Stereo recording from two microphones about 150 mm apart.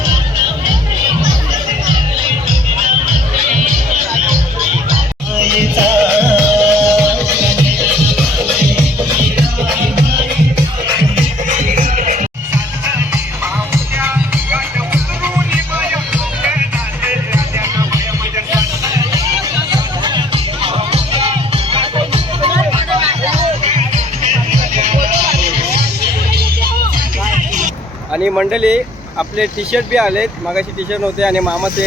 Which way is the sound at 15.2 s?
10° right (ahead or behind).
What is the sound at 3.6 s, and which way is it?
Music, 60° right (ahead or behind).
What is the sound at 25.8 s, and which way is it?
Music, 90° right.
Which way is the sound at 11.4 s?
65° right (ahead or behind).